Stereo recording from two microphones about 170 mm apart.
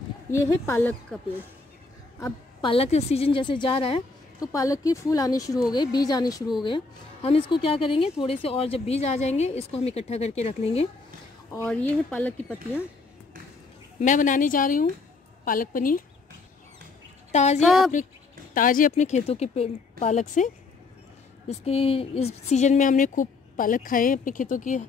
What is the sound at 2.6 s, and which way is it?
Speech, 35° left (ahead or behind).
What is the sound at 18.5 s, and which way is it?
A woman's voice, 55° left (ahead or behind).